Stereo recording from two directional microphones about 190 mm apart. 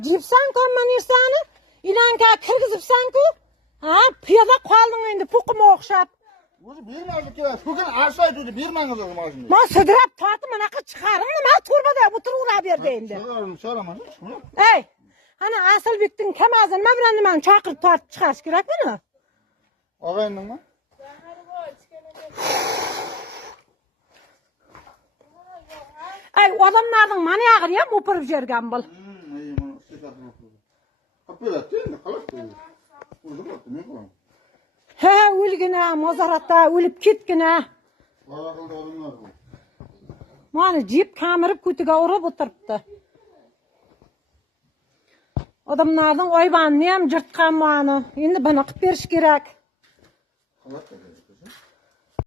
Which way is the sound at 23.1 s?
55° right (ahead or behind).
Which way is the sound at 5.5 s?
60° right (ahead or behind).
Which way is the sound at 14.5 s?
45° right (ahead or behind).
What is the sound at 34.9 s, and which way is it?
Speech, 30° right (ahead or behind).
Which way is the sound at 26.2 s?
40° right (ahead or behind).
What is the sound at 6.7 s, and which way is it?
Speech, 30° right (ahead or behind).